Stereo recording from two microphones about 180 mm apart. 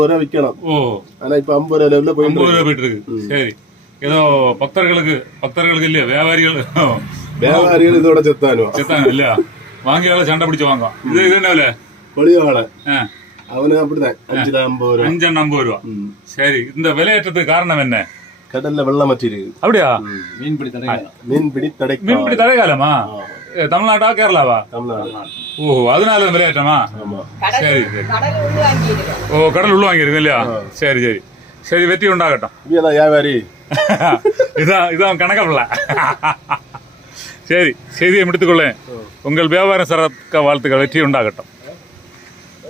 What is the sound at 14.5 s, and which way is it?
Speech, 45° right (ahead or behind).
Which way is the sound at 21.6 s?
5° right (ahead or behind).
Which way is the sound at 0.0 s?
40° right (ahead or behind).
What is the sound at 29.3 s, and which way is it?
A man's voice, 15° right (ahead or behind).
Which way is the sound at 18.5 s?
Centre (ahead or behind).